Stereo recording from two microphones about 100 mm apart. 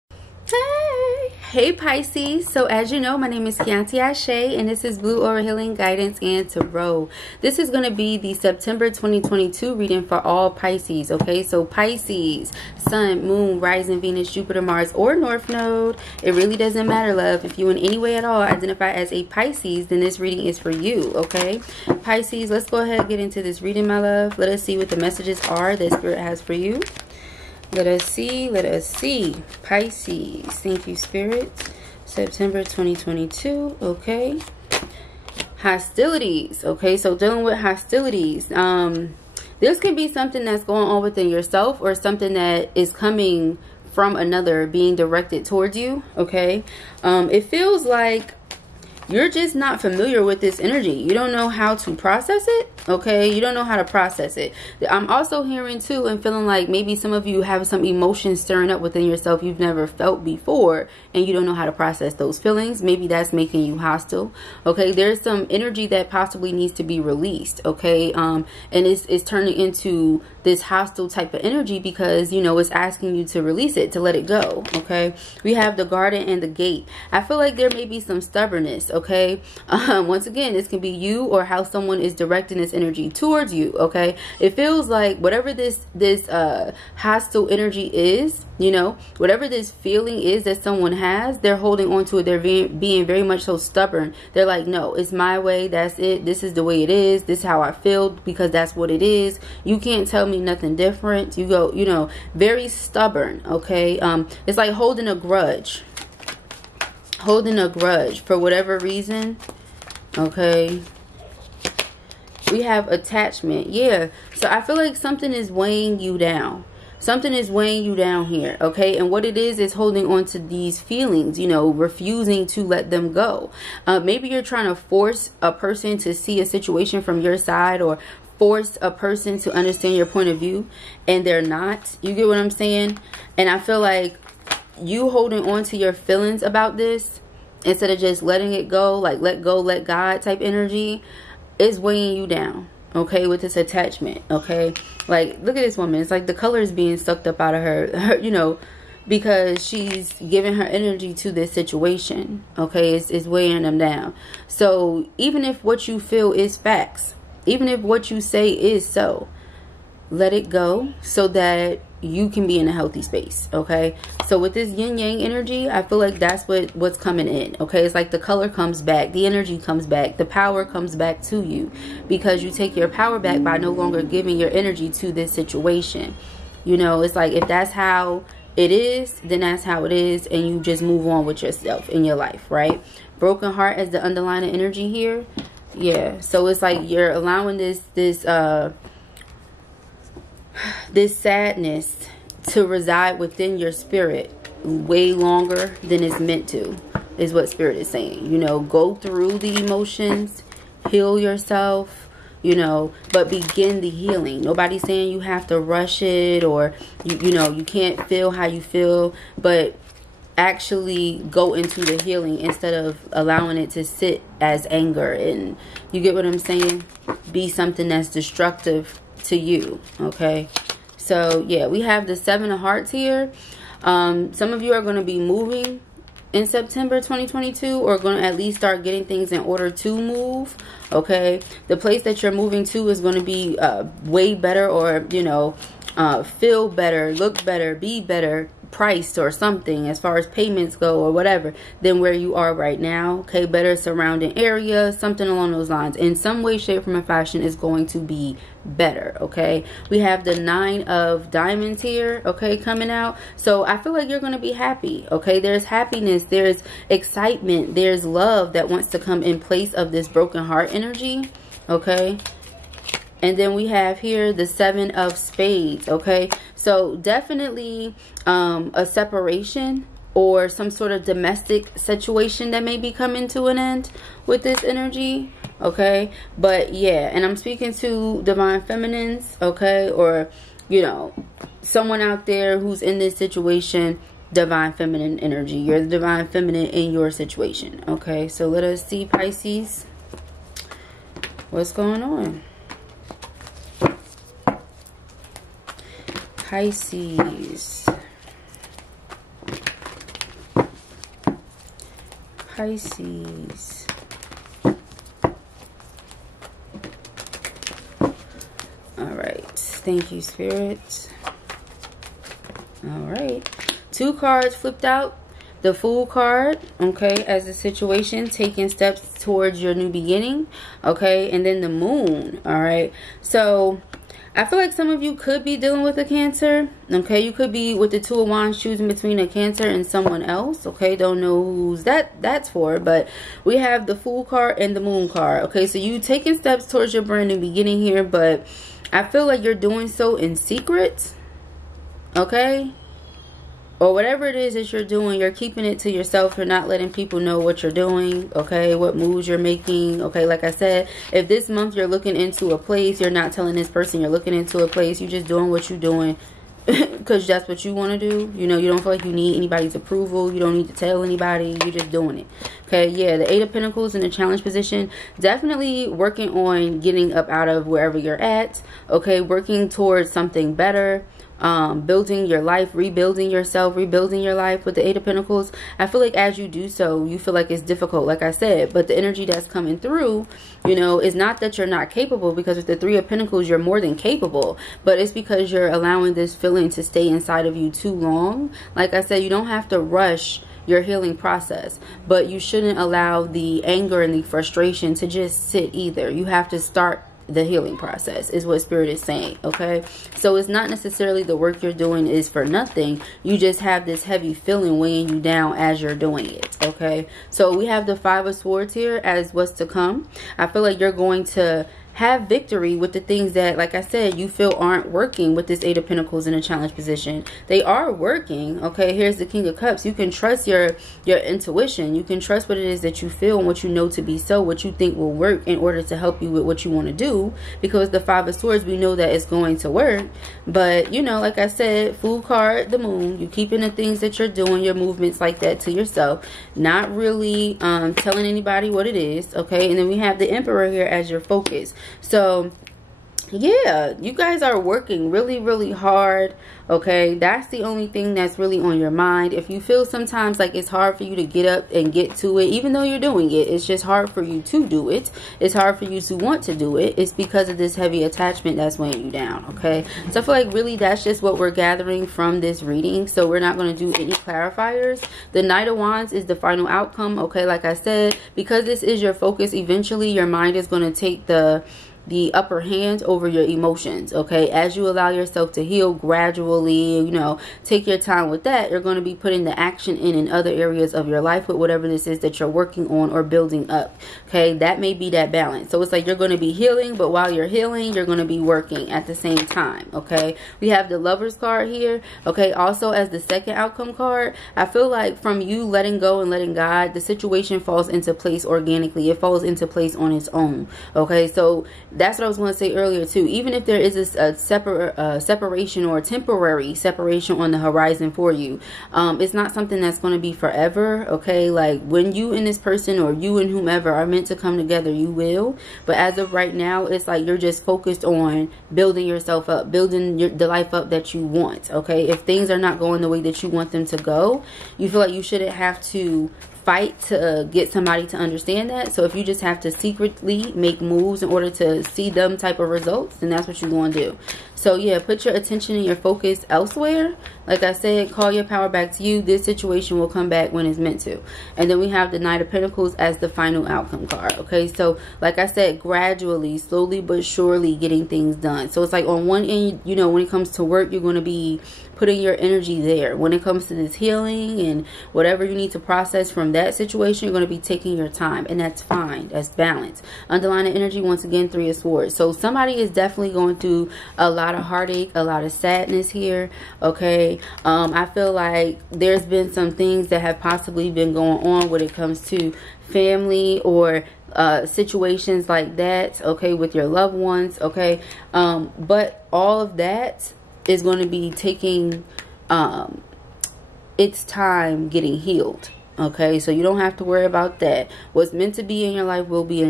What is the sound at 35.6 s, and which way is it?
A woman's voice, centre (ahead or behind).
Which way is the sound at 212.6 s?
10° left (ahead or behind).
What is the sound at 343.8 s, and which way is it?
Speech, 10° left (ahead or behind).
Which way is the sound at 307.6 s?
10° left (ahead or behind).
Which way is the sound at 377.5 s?
15° left (ahead or behind).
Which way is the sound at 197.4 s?
15° left (ahead or behind).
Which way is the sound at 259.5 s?
15° left (ahead or behind).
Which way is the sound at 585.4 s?
10° left (ahead or behind).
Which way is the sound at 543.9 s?
10° right (ahead or behind).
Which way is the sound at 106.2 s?
15° left (ahead or behind).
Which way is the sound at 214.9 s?
5° left (ahead or behind).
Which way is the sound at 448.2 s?
15° left (ahead or behind).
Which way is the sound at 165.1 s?
10° left (ahead or behind).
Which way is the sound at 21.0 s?
15° left (ahead or behind).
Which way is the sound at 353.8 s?
15° left (ahead or behind).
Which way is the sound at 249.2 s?
15° left (ahead or behind).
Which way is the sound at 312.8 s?
15° left (ahead or behind).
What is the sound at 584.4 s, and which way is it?
Speech, 5° left (ahead or behind).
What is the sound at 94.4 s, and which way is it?
Speech, 5° left (ahead or behind).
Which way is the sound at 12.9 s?
Centre (ahead or behind).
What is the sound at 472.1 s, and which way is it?
A woman's voice, 10° left (ahead or behind).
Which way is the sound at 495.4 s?
5° left (ahead or behind).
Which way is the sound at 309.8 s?
10° left (ahead or behind).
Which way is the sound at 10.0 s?
Centre (ahead or behind).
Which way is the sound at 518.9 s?
10° left (ahead or behind).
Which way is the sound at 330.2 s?
15° left (ahead or behind).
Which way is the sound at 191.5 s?
5° left (ahead or behind).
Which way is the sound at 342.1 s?
10° left (ahead or behind).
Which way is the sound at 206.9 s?
15° left (ahead or behind).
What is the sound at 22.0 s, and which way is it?
Speech, centre (ahead or behind).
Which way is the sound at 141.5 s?
5° left (ahead or behind).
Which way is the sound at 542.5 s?
10° left (ahead or behind).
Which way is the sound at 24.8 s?
15° left (ahead or behind).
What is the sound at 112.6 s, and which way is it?
Speech, 5° left (ahead or behind).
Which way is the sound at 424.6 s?
5° left (ahead or behind).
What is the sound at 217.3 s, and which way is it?
Speech, 5° left (ahead or behind).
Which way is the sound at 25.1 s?
5° left (ahead or behind).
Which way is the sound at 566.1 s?
15° left (ahead or behind).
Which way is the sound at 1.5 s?
5° left (ahead or behind).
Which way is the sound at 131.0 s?
5° left (ahead or behind).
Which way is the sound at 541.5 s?
15° left (ahead or behind).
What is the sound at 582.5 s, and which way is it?
Speech, 10° left (ahead or behind).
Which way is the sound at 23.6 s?
5° left (ahead or behind).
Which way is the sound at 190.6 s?
10° left (ahead or behind).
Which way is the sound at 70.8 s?
10° left (ahead or behind).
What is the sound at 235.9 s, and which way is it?
Speech, 15° left (ahead or behind).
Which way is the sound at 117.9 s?
15° left (ahead or behind).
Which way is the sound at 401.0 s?
15° left (ahead or behind).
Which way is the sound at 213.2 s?
Centre (ahead or behind).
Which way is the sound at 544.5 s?
5° left (ahead or behind).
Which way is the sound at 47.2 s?
5° left (ahead or behind).